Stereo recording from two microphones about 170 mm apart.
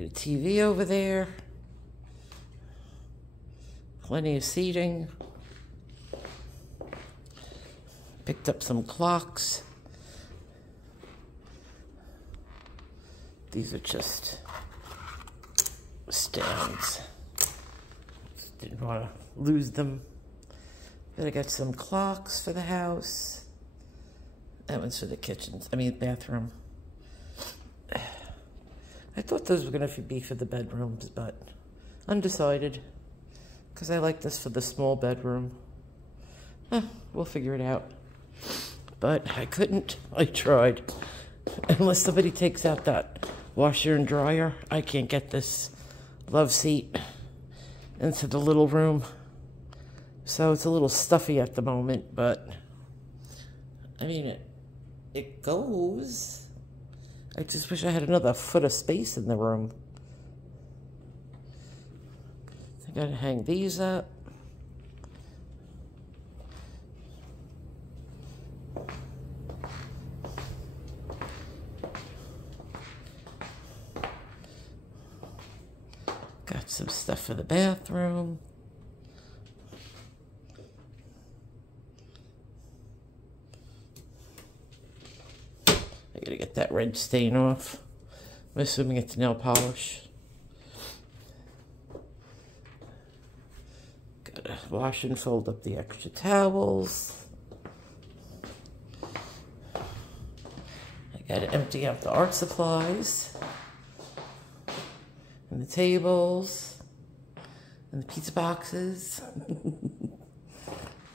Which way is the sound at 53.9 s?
35° right (ahead or behind).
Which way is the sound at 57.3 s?
15° right (ahead or behind).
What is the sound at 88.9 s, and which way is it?
Speech, 5° left (ahead or behind).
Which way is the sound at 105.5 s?
15° left (ahead or behind).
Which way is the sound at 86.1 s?
Centre (ahead or behind).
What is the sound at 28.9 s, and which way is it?
Speech, 15° right (ahead or behind).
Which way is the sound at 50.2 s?
10° left (ahead or behind).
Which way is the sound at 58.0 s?
10° left (ahead or behind).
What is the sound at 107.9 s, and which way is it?
Speech, centre (ahead or behind).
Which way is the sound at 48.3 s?
Centre (ahead or behind).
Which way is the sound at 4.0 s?
Centre (ahead or behind).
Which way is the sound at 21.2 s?
20° right (ahead or behind).